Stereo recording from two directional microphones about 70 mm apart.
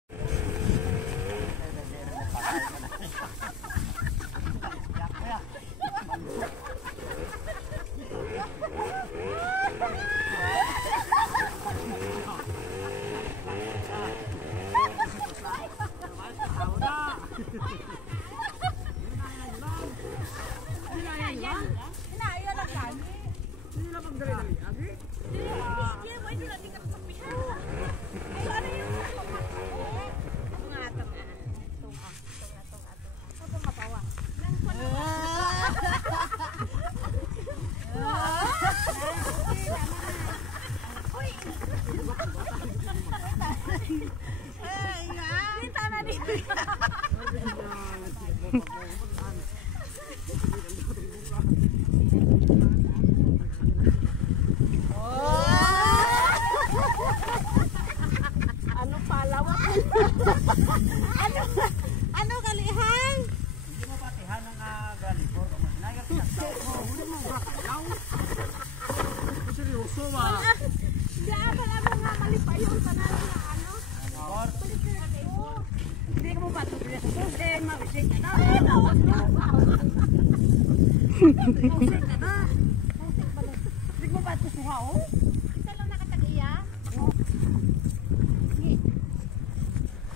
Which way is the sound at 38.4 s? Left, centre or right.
Centre.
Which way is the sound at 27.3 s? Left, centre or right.
Centre.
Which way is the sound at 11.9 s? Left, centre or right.
Centre.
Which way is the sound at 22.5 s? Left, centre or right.
Right.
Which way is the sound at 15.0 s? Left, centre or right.
Centre.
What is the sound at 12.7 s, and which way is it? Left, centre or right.
Vehicle, right.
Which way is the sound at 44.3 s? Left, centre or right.
Right.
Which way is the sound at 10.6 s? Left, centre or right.
Centre.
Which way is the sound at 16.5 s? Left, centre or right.
Right.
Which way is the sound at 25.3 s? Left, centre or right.
Right.